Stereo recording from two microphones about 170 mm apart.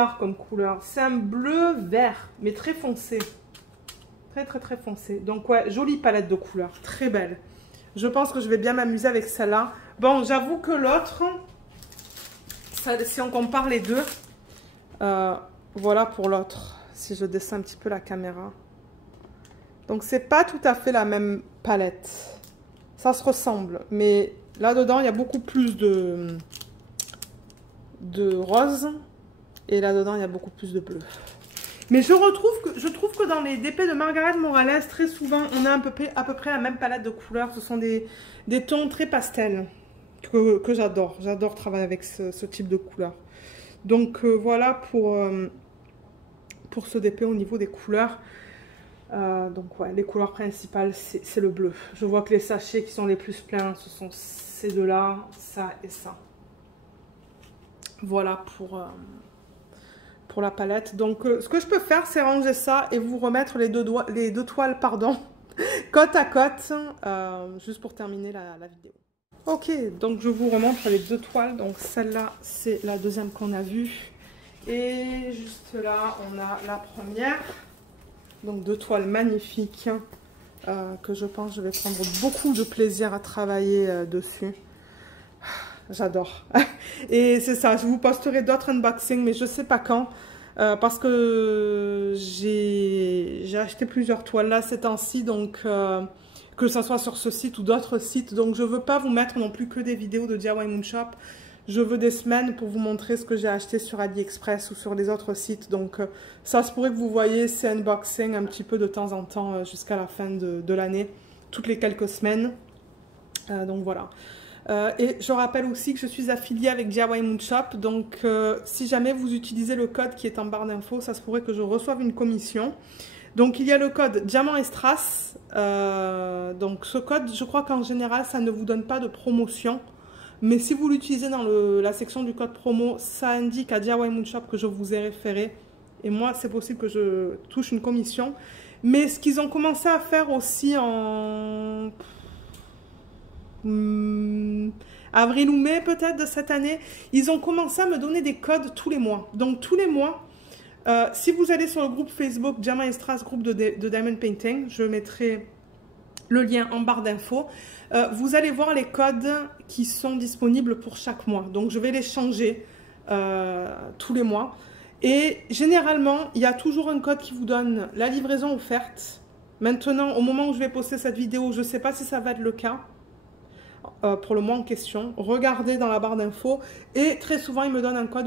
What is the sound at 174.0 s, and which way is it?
Speech, 40° right (ahead or behind).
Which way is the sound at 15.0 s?
30° right (ahead or behind).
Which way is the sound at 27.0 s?
30° right (ahead or behind).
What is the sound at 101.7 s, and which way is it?
Speech, 35° right (ahead or behind).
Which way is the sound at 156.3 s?
60° right (ahead or behind).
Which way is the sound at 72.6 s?
45° right (ahead or behind).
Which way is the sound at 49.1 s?
90° right.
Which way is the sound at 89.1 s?
35° right (ahead or behind).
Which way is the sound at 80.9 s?
30° right (ahead or behind).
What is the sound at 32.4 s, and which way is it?
Speech, 20° right (ahead or behind).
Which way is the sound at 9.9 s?
Centre (ahead or behind).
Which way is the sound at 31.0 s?
30° right (ahead or behind).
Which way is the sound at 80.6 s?
50° right (ahead or behind).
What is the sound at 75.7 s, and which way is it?
Speech, 60° left (ahead or behind).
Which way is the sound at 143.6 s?
45° right (ahead or behind).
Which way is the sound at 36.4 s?
10° left (ahead or behind).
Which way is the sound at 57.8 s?
70° right (ahead or behind).